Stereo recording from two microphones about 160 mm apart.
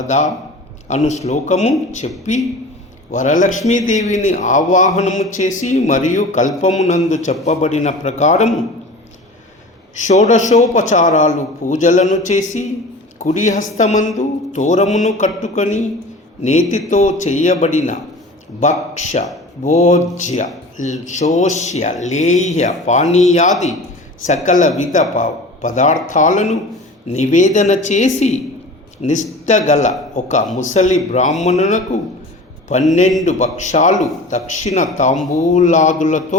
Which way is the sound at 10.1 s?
50° left (ahead or behind).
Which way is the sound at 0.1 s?
45° left (ahead or behind).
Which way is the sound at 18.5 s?
50° left (ahead or behind).